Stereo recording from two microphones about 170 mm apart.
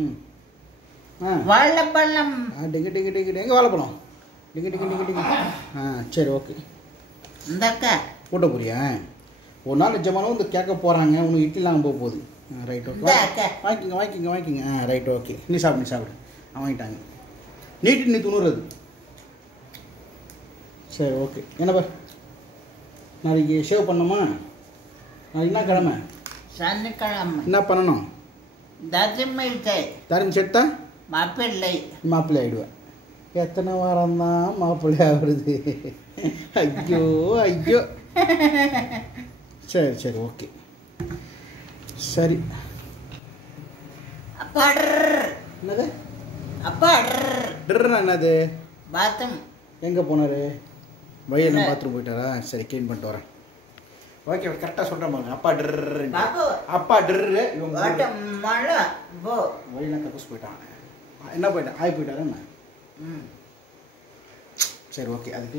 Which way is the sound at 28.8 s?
20° left (ahead or behind).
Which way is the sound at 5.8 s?
25° left (ahead or behind).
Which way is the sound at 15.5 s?
25° left (ahead or behind).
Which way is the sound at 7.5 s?
25° left (ahead or behind).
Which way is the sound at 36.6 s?
35° left (ahead or behind).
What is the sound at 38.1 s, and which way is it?
Speech, 15° left (ahead or behind).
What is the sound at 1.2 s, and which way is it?
Speech, 20° left (ahead or behind).